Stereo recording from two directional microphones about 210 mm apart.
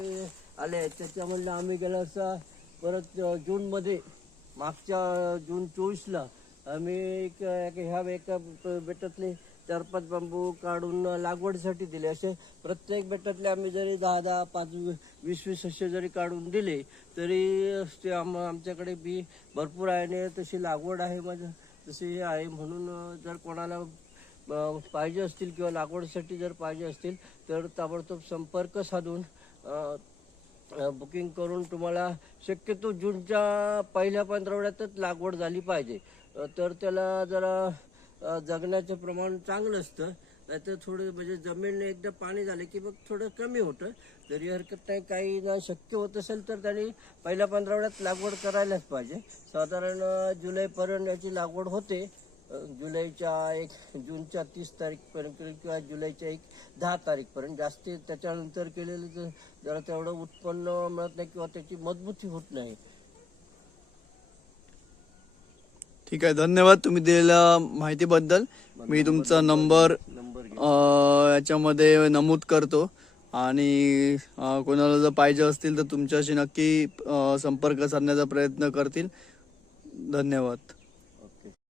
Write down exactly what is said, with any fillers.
आले त्याच्यामधलं आम्ही गेला असा परत जूनमध्ये मागच्या जून चोवीसला आम्ही एक ह्या एका बेटातले चार पाच बांबू काढून लागवडीसाठी दिले. असे प्रत्येक बेटातले आम्ही जरी दहा दहा पाच वीस वीस असे जरी काढून दिले तरी ते आम आमच्याकडे बी भरपूर आहे आणि तशी लागवड आहे माझं तशी आहे. म्हणून जर कोणाला पाहिजे असतील किंवा लागवडीसाठी जर पाहिजे असतील तर ताबडतोब संपर्क साधून बुकिंग करून तुम्हाला शक्यतो जूनच्या पहिल्या पंधरवड्यातच लागवड झाली पाहिजे. तर त्याला जरा जगण्याचं प्रमाण चांगलं असतं. नाहीतर थोडं म्हणजे जमीन एकदा पाणी झालं की मग थोडं कमी होतं. तरी हरकत नाही, काही ना शक्य होत असेल तर त्यांनी पहिल्या पंधरवड्यात लागवड करायलाच पाहिजे. साधारण जुलैपर्यंत याची लागवड होते. जुलैच्या एक जूनच्या तीस तारीखपर्यंत किंवा जुलैच्या एक दहा तारीखपर्यंत. जास्त त्याच्यानंतर केलेलं तर जरा तेवढं उत्पन्न मिळत नाही किंवा त्याची मजबूती होत नाही. ठीक आहे, धन्यवाद तुम्ही दिलेल्या माहितीबद्दल. मी तुमचा नंबर याच्यामध्ये नमूद करतो आणि कोणाला जर पाहिजे असतील तर तुमच्याशी नक्की संपर्क साधण्याचा प्रयत्न करतील. धन्यवाद.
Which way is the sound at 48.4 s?
15° right (ahead or behind).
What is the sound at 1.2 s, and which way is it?
Speech, 25° right (ahead or behind).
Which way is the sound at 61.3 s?
20° right (ahead or behind).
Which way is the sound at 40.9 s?
75° right (ahead or behind).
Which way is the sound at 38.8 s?
35° right (ahead or behind).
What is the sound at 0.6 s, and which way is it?
Speech, 10° right (ahead or behind).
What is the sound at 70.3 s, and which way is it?
Mantra, 10° right (ahead or behind).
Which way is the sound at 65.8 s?
5° right (ahead or behind).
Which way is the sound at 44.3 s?
55° right (ahead or behind).